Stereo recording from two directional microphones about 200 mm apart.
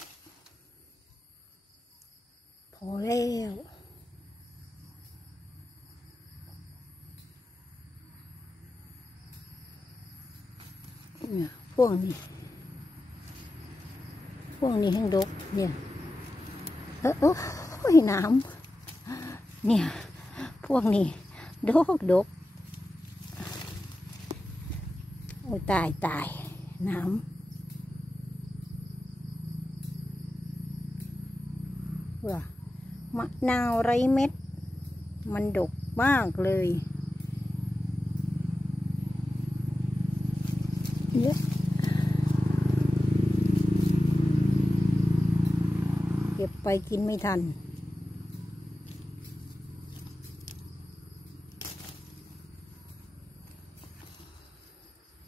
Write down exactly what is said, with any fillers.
พอแล้วเนี่ยพวกนี้พวกนี้แห้งดกเนี่ยเออโอ้ยน้ำเนี่ยพวกนี้ดกดกโอ้ยตายตายน้ำว่ามะนาวไร้เม็ดมันดกมากเลยเยอะเก็บไปกินไม่ทัน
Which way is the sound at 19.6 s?
5° left (ahead or behind).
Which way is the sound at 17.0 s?
15° left (ahead or behind).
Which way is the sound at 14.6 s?
20° left (ahead or behind).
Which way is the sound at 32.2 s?
10° left (ahead or behind).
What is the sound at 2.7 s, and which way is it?
Speech, 15° left (ahead or behind).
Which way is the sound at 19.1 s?
15° left (ahead or behind).